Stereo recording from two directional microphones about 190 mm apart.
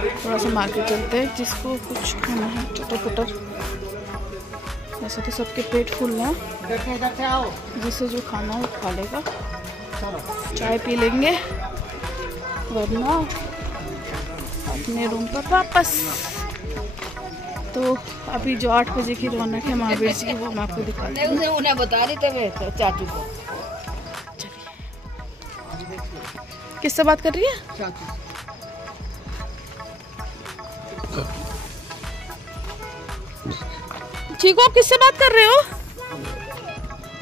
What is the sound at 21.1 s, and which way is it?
Speech, 55° right (ahead or behind).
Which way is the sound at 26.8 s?
15° right (ahead or behind).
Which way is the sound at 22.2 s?
35° right (ahead or behind).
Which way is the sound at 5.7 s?
10° right (ahead or behind).